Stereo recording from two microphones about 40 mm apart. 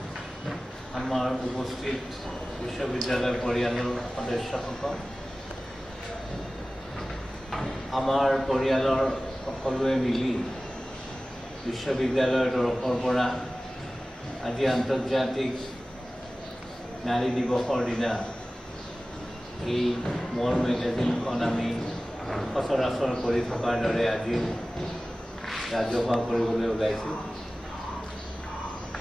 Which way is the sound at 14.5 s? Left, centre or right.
Centre.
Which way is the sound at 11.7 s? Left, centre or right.
Centre.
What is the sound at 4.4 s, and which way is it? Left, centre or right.
A man's voice, centre.